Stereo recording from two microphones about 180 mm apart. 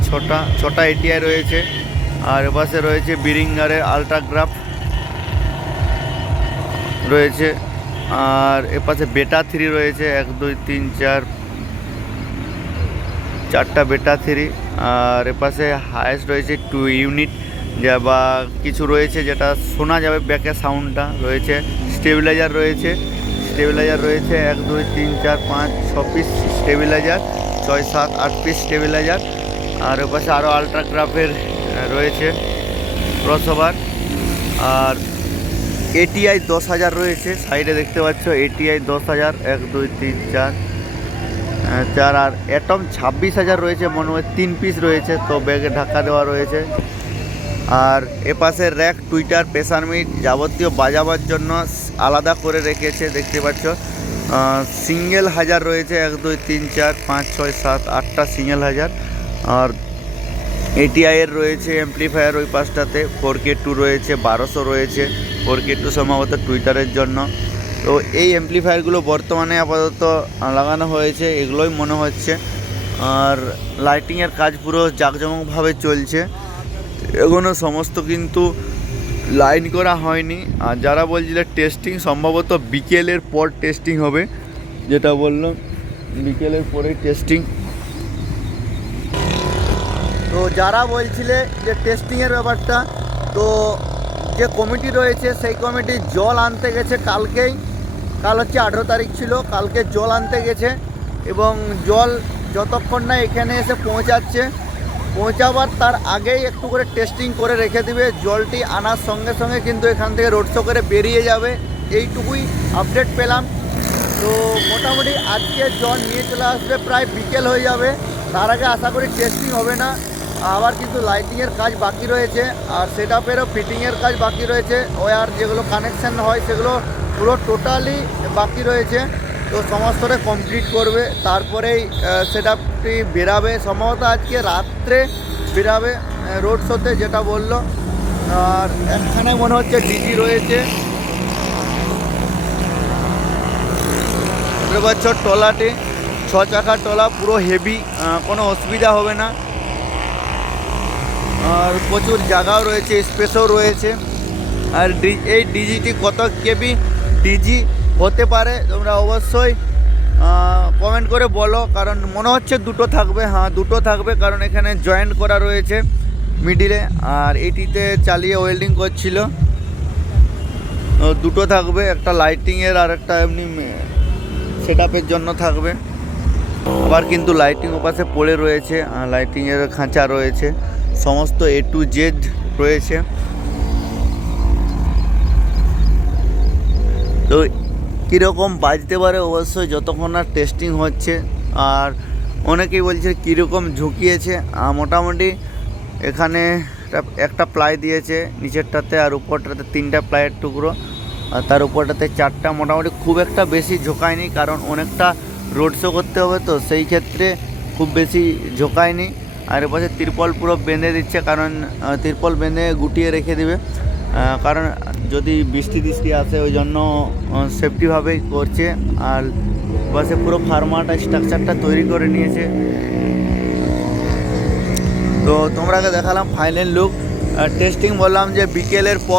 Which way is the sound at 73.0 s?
10° right (ahead or behind).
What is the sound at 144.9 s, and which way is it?
Speech, centre (ahead or behind).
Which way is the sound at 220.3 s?
30° right (ahead or behind).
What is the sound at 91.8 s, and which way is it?
Speech, 15° right (ahead or behind).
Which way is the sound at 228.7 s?
5° right (ahead or behind).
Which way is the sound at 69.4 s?
20° right (ahead or behind).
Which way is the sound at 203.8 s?
10° right (ahead or behind).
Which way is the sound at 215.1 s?
30° right (ahead or behind).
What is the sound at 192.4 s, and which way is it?
Speech, 5° right (ahead or behind).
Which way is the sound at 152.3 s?
5° right (ahead or behind).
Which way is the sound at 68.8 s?
40° right (ahead or behind).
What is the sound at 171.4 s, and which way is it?
Speech, 10° right (ahead or behind).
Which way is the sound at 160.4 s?
25° right (ahead or behind).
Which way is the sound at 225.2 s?
15° right (ahead or behind).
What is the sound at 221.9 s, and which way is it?
Speech, 5° right (ahead or behind).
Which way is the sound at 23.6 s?
Centre (ahead or behind).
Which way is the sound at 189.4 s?
25° right (ahead or behind).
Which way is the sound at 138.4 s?
5° right (ahead or behind).